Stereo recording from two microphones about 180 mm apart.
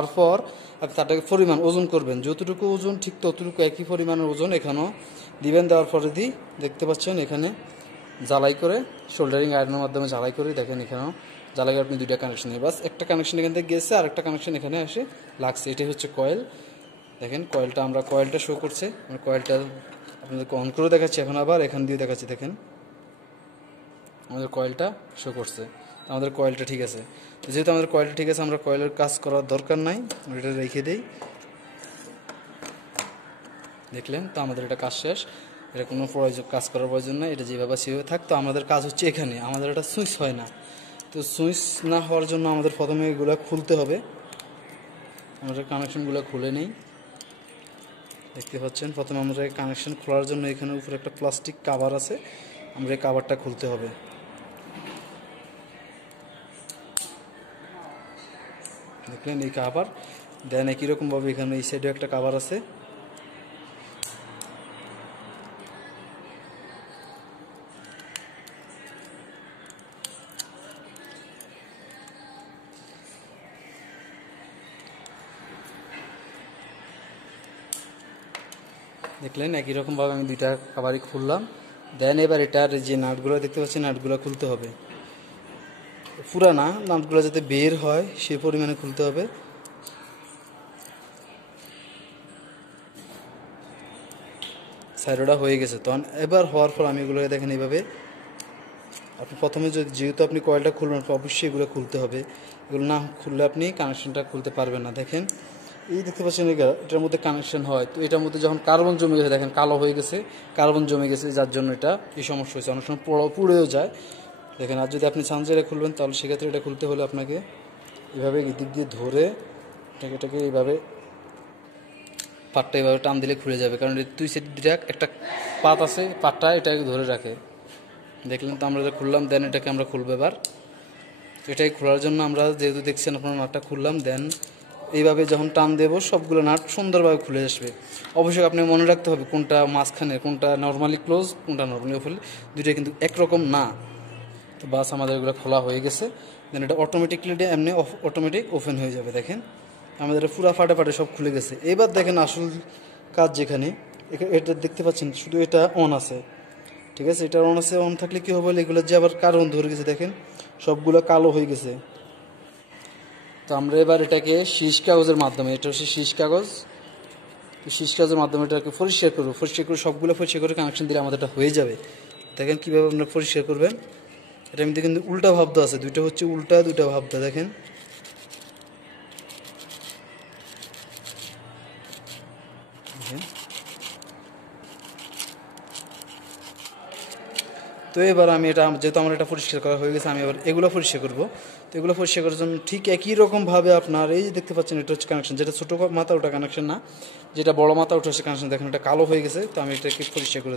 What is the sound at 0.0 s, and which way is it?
A man's voice, 25° right (ahead or behind).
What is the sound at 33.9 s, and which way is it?
Speech, 40° right (ahead or behind).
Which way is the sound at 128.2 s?
45° right (ahead or behind).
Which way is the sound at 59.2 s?
45° right (ahead or behind).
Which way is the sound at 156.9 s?
35° right (ahead or behind).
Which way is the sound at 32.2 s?
10° right (ahead or behind).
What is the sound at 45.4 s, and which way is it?
Speech, 35° right (ahead or behind).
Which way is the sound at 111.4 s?
15° right (ahead or behind).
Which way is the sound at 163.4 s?
20° right (ahead or behind).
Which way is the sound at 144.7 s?
30° right (ahead or behind).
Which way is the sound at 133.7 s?
45° right (ahead or behind).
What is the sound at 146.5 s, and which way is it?
A man's voice, 45° right (ahead or behind).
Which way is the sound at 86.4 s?
40° right (ahead or behind).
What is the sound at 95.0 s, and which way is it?
A man's voice, 45° right (ahead or behind).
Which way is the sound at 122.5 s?
40° right (ahead or behind).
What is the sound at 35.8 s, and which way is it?
Speech, 45° right (ahead or behind).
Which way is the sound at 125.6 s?
25° right (ahead or behind).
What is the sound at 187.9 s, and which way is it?
A man's voice, 50° right (ahead or behind).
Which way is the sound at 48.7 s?
50° right (ahead or behind).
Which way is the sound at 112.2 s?
40° right (ahead or behind).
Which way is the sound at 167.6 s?
20° right (ahead or behind).